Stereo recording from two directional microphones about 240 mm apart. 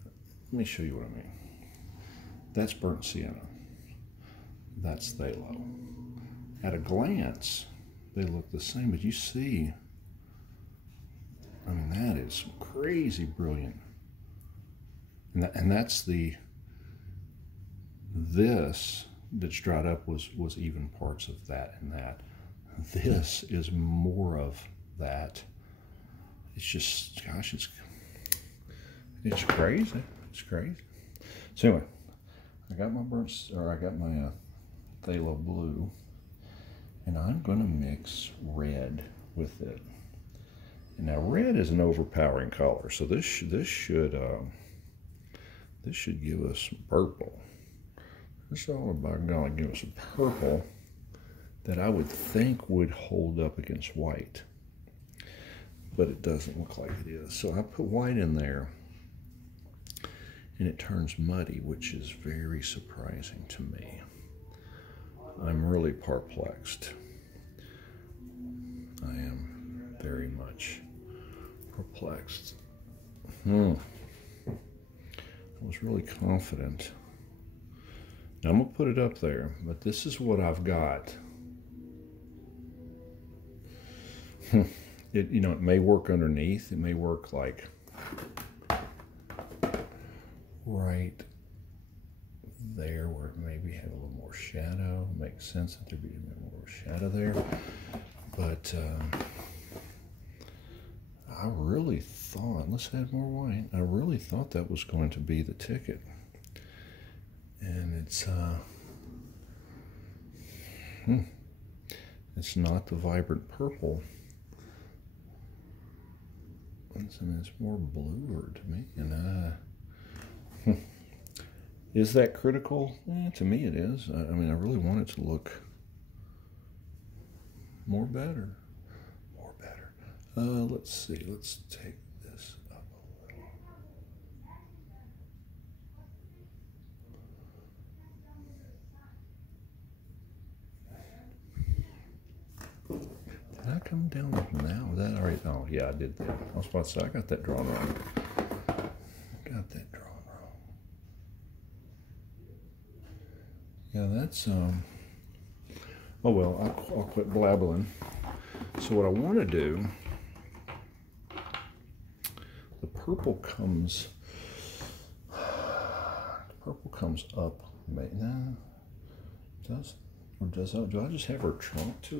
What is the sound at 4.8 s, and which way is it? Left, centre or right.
Speech, left.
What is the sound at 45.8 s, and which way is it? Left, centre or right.
Speech, left.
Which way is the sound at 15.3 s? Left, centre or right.
Left.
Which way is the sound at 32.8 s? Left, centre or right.
Left.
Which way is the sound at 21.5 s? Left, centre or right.
Left.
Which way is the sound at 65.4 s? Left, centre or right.
Left.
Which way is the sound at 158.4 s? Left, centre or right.
Centre.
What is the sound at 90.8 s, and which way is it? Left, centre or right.
Speech, left.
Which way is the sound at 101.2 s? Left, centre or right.
Left.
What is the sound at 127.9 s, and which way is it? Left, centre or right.
Speech, left.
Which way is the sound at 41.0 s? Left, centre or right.
Left.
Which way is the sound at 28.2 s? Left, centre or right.
Left.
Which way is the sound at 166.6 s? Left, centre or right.
Left.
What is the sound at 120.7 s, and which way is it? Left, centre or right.
Speech, left.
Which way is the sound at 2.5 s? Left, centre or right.
Left.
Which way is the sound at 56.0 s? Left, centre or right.
Left.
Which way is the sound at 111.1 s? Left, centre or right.
Left.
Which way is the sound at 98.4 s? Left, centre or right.
Left.